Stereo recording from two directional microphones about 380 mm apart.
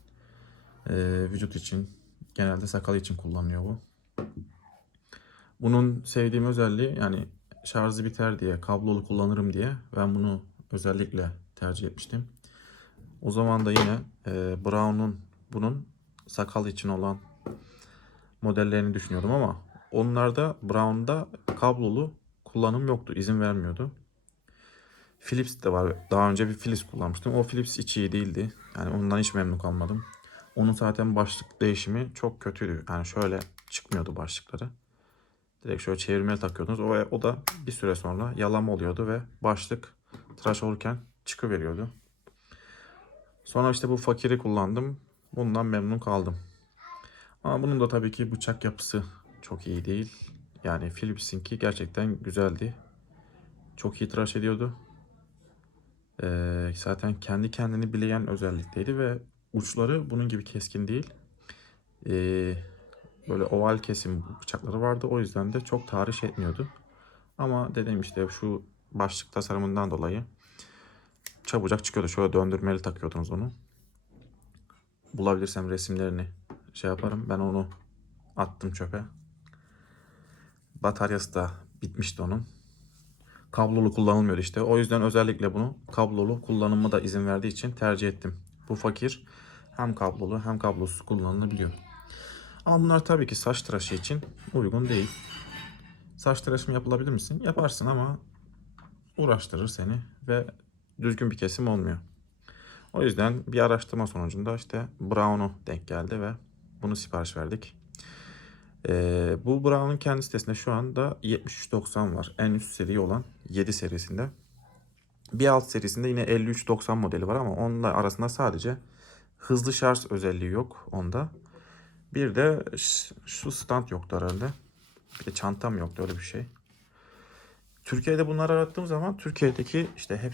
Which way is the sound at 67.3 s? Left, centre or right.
Left.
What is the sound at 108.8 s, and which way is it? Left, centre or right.
Speech, centre.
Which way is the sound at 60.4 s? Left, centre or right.
Centre.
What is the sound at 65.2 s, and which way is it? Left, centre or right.
Speech, centre.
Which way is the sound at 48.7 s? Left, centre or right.
Centre.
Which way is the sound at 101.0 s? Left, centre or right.
Centre.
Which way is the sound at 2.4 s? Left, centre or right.
Left.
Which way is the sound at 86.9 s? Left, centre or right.
Centre.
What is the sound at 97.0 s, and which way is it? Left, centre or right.
Speech, centre.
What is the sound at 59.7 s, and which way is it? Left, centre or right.
Speech, left.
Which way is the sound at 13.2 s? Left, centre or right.
Centre.